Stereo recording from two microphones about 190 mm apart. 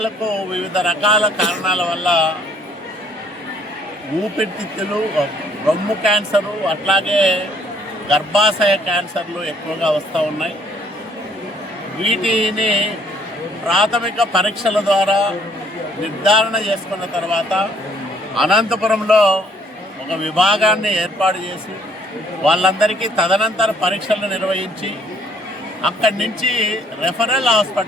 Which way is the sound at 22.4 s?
Centre (ahead or behind).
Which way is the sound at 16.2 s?
Centre (ahead or behind).